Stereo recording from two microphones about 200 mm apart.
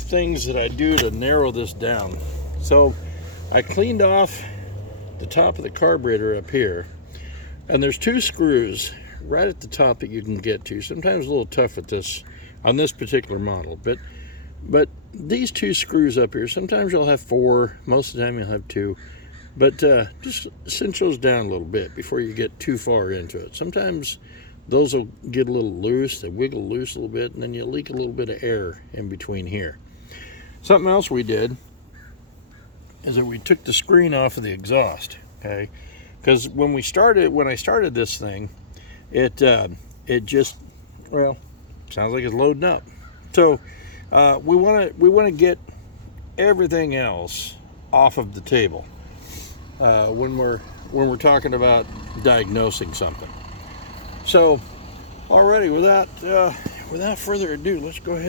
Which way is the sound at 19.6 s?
50° left (ahead or behind).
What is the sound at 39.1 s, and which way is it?
Speech, 50° left (ahead or behind).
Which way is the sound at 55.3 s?
60° left (ahead or behind).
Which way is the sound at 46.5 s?
55° left (ahead or behind).